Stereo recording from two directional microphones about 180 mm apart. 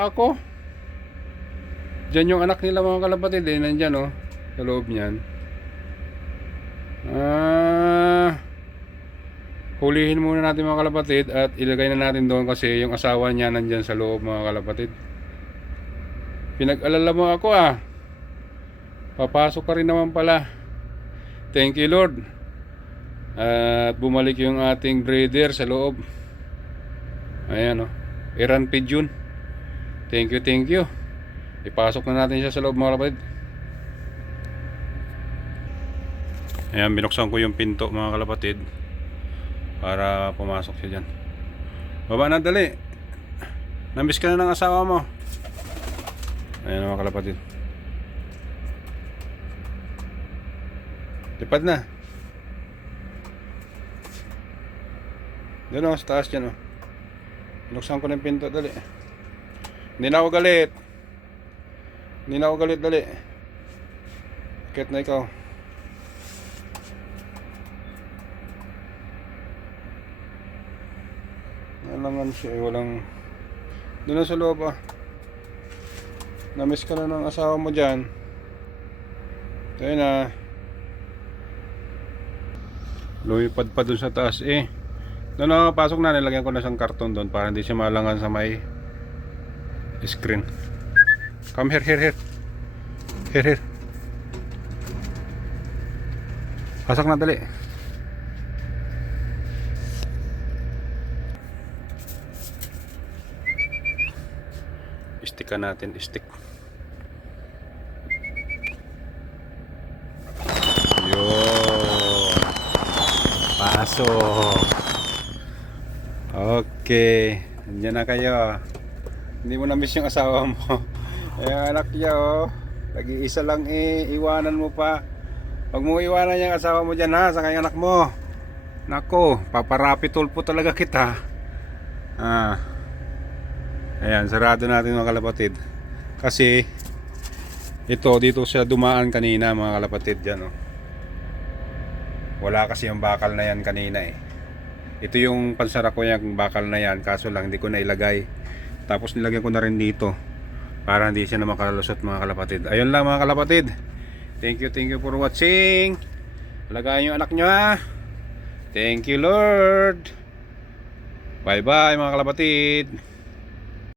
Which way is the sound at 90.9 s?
5° right (ahead or behind).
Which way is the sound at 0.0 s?
10° right (ahead or behind).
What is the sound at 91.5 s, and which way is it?
A man's voice, 5° right (ahead or behind).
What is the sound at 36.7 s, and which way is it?
Speech, 5° right (ahead or behind).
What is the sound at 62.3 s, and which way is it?
A man's voice, 5° right (ahead or behind).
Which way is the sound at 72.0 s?
10° right (ahead or behind).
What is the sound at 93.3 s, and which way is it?
A man's voice, 10° right (ahead or behind).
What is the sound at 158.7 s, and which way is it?
Speech, 5° right (ahead or behind).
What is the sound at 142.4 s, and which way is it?
Speech, 15° right (ahead or behind).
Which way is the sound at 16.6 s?
5° right (ahead or behind).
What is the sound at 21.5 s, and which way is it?
A man's voice, 5° right (ahead or behind).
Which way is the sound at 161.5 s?
5° right (ahead or behind).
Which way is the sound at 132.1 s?
20° right (ahead or behind).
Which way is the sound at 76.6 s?
5° left (ahead or behind).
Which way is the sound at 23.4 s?
5° right (ahead or behind).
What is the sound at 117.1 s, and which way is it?
Speech, 10° right (ahead or behind).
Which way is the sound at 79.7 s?
Centre (ahead or behind).